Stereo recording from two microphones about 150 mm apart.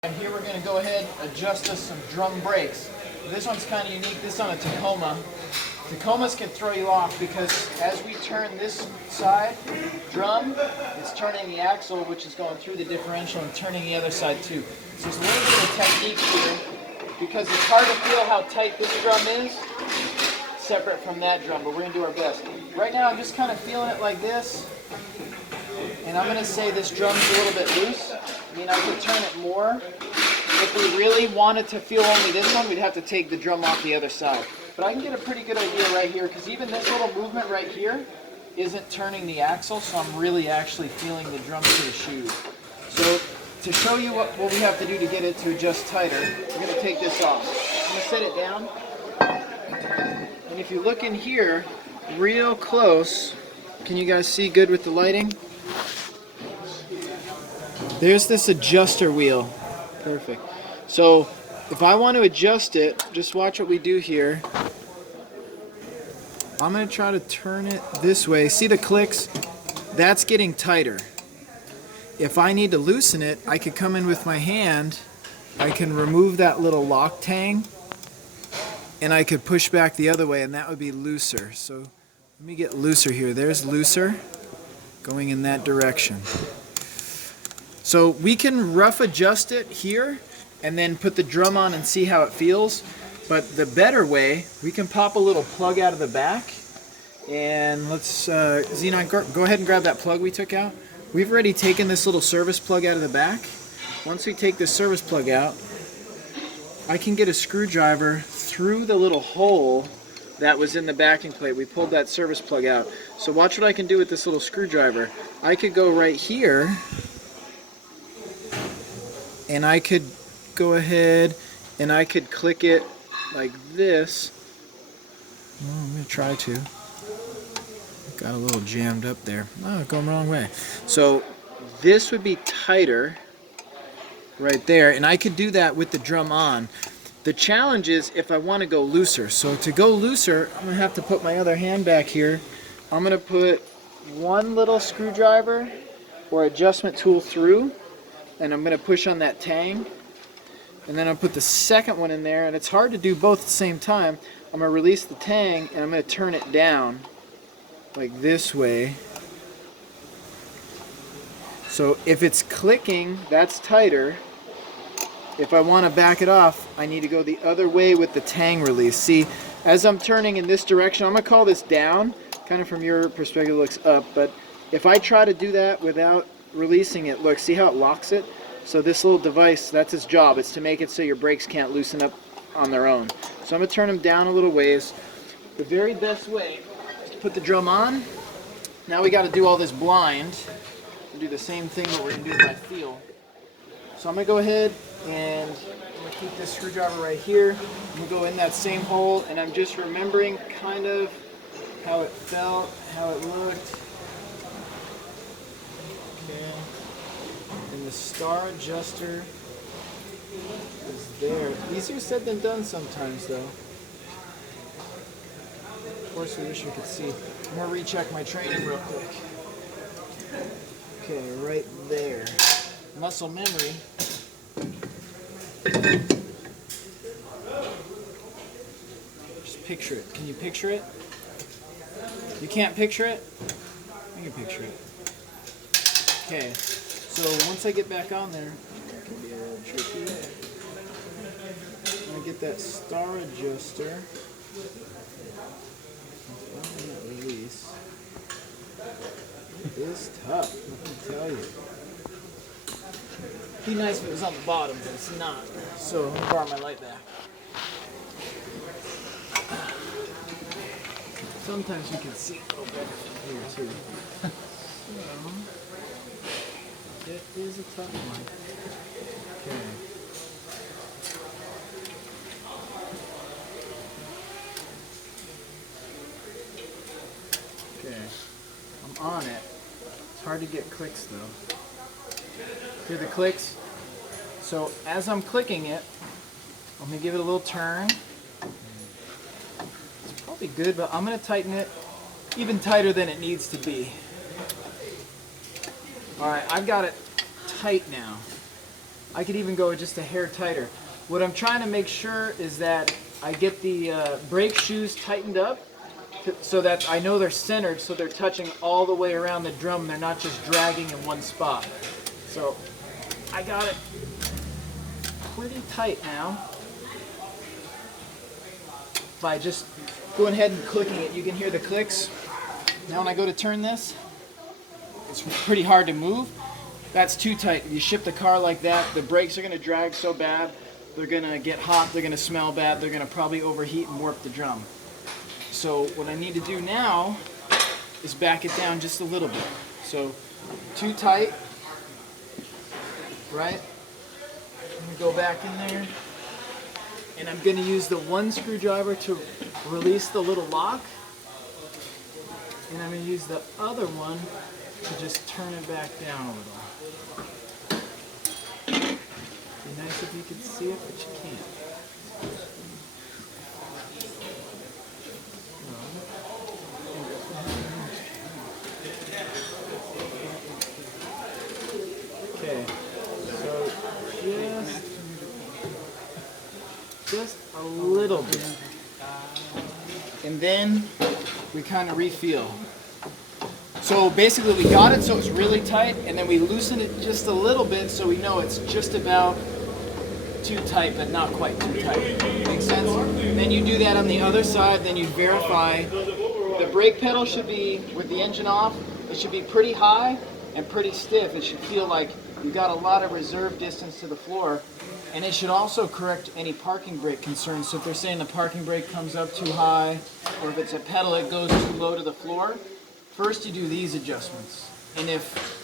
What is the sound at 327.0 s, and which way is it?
Speech, 65° right (ahead or behind).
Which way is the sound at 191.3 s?
50° right (ahead or behind).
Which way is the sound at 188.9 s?
75° right (ahead or behind).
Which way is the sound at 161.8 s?
90° right.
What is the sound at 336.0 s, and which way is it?
Speech, 40° right (ahead or behind).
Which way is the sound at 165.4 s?
90° right.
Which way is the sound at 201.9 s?
45° right (ahead or behind).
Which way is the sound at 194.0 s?
50° right (ahead or behind).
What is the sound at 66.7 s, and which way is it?
Speech, 65° right (ahead or behind).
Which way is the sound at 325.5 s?
50° right (ahead or behind).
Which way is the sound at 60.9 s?
60° right (ahead or behind).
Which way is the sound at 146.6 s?
70° right (ahead or behind).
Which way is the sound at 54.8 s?
90° right.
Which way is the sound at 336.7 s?
50° right (ahead or behind).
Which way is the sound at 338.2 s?
60° right (ahead or behind).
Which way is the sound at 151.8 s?
90° right.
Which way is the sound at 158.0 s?
90° right.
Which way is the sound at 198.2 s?
65° right (ahead or behind).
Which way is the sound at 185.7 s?
55° right (ahead or behind).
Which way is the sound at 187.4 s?
70° right (ahead or behind).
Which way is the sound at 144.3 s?
30° right (ahead or behind).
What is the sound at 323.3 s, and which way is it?
Speech, 45° right (ahead or behind).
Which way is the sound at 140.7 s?
90° right.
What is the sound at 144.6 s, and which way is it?
Speech, 45° right (ahead or behind).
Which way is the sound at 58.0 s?
60° right (ahead or behind).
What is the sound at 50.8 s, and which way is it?
Speech, 85° right.